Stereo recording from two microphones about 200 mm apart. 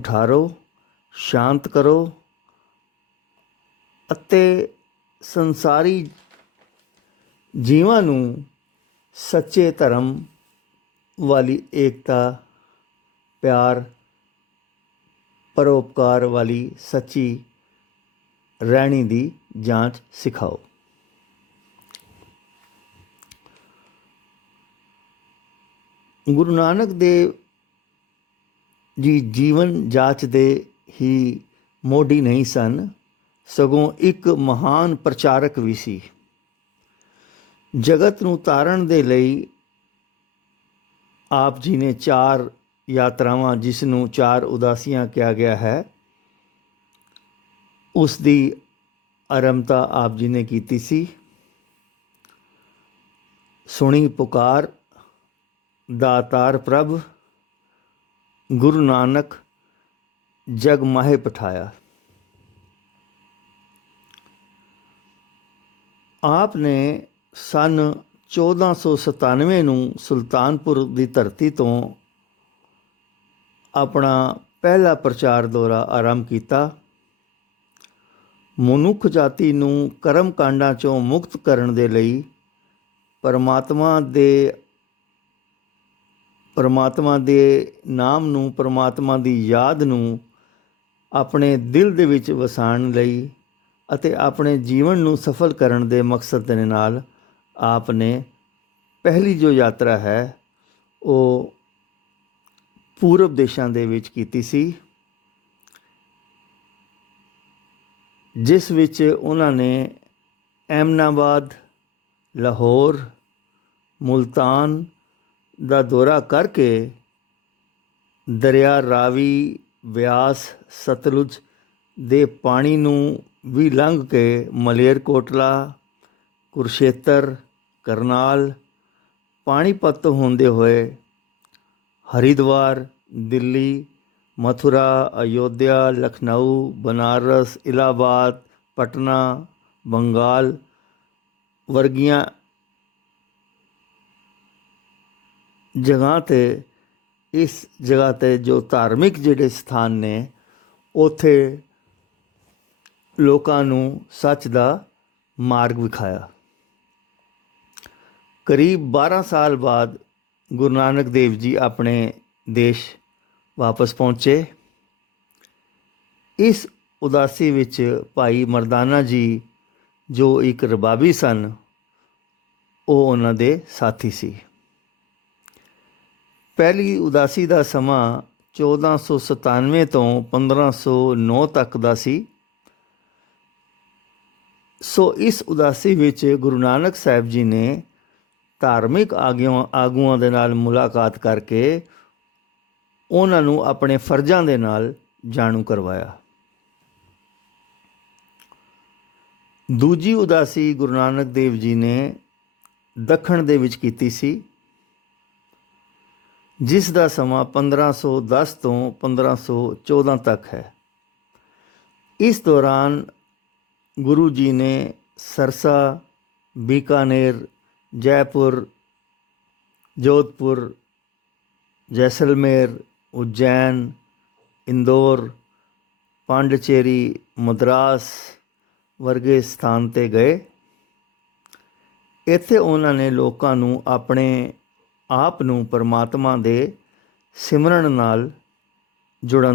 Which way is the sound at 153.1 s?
55° left (ahead or behind).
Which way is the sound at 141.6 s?
50° left (ahead or behind).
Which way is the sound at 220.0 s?
50° left (ahead or behind).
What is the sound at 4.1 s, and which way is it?
Speech, 55° left (ahead or behind).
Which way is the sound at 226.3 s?
55° left (ahead or behind).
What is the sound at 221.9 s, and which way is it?
Speech, 50° left (ahead or behind).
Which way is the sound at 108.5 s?
45° left (ahead or behind).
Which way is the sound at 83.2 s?
45° left (ahead or behind).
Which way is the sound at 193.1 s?
45° left (ahead or behind).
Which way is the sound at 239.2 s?
55° left (ahead or behind).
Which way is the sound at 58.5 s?
45° left (ahead or behind).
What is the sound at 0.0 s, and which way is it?
Speech, 50° left (ahead or behind).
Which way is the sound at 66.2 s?
45° left (ahead or behind).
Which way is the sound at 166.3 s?
45° left (ahead or behind).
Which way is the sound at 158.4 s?
45° left (ahead or behind).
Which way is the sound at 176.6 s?
45° left (ahead or behind).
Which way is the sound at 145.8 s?
50° left (ahead or behind).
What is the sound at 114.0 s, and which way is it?
Speech, 45° left (ahead or behind).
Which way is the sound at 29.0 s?
40° left (ahead or behind).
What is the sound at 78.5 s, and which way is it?
Speech, 35° left (ahead or behind).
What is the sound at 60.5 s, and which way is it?
Speech, 45° left (ahead or behind).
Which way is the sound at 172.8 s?
45° left (ahead or behind).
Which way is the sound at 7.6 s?
40° left (ahead or behind).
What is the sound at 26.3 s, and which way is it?
A man's voice, 40° left (ahead or behind).